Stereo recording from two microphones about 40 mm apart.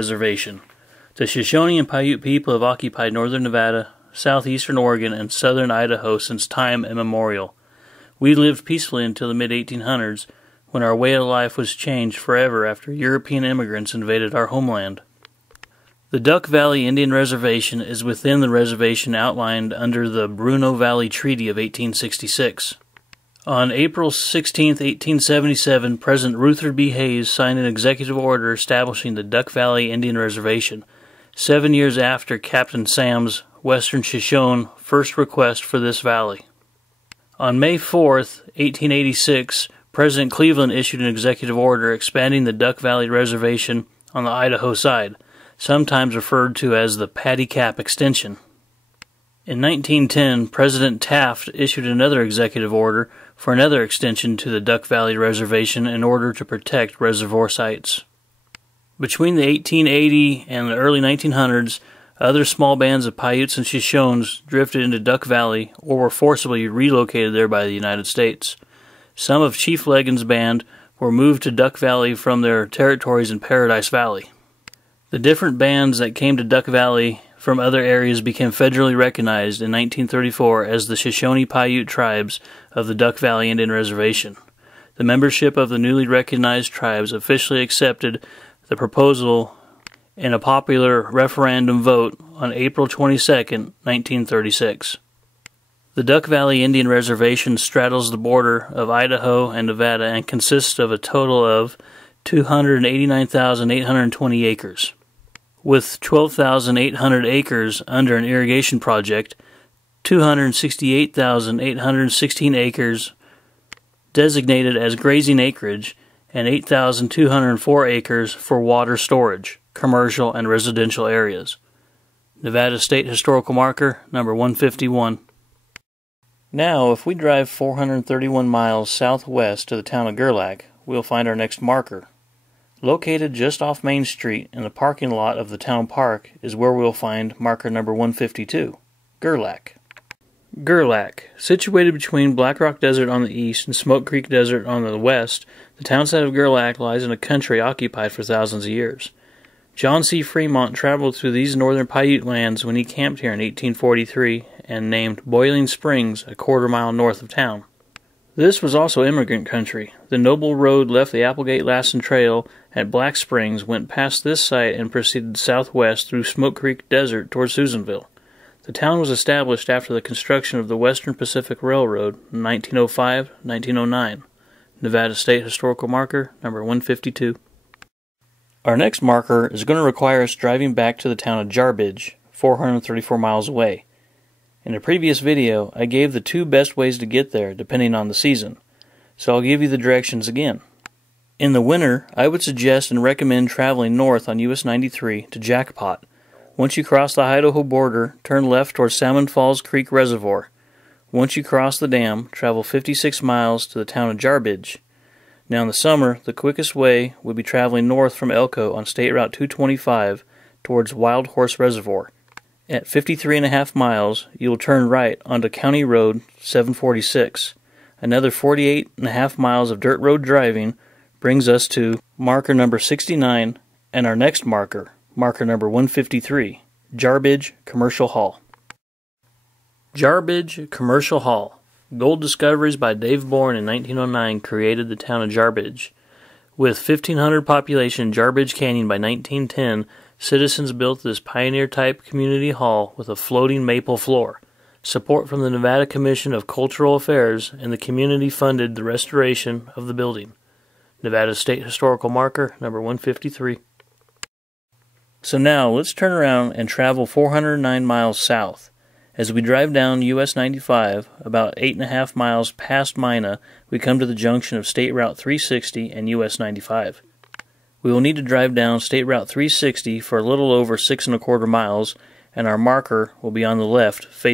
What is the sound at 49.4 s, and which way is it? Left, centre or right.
Speech, centre.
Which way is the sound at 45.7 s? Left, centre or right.
Centre.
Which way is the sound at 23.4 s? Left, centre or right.
Centre.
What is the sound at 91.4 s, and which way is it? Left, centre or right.
Speech, centre.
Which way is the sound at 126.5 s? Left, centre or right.
Centre.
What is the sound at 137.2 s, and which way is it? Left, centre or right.
Speech, centre.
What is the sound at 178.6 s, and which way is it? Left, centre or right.
Speech, centre.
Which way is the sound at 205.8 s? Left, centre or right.
Centre.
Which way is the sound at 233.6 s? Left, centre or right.
Left.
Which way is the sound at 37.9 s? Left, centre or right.
Left.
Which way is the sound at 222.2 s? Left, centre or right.
Centre.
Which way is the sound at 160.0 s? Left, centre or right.
Left.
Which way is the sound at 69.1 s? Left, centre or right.
Centre.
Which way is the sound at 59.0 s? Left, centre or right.
Centre.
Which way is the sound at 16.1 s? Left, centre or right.
Centre.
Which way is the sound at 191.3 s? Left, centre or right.
Centre.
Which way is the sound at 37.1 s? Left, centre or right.
Left.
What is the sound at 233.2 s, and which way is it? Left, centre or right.
Speech, left.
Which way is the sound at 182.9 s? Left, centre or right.
Right.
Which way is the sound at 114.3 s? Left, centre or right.
Centre.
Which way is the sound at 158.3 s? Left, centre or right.
Left.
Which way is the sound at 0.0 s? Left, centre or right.
Left.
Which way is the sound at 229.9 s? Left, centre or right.
Centre.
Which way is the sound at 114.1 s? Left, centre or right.
Centre.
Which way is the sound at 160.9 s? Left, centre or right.
Centre.